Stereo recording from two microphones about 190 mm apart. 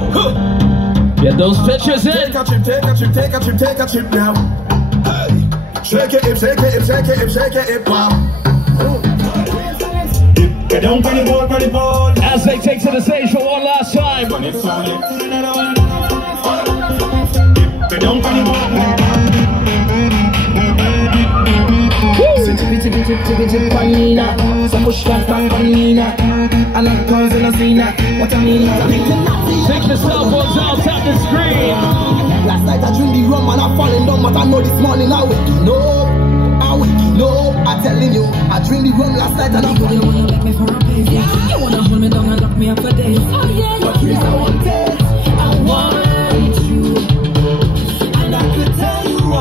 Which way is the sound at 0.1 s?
35° right (ahead or behind).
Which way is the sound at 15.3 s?
45° right (ahead or behind).